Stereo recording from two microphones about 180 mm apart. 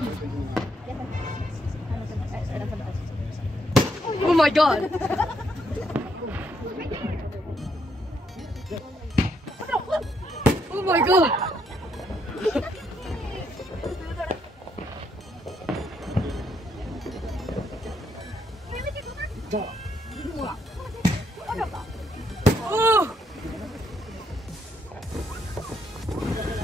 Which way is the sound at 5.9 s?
10° right (ahead or behind).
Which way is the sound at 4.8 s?
10° left (ahead or behind).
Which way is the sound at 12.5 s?
Centre (ahead or behind).